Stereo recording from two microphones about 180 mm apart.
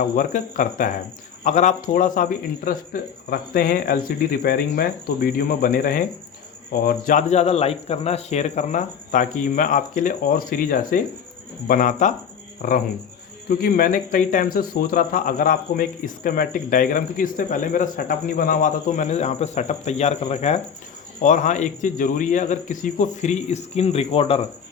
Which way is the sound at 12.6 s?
50° left (ahead or behind).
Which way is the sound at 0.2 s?
50° left (ahead or behind).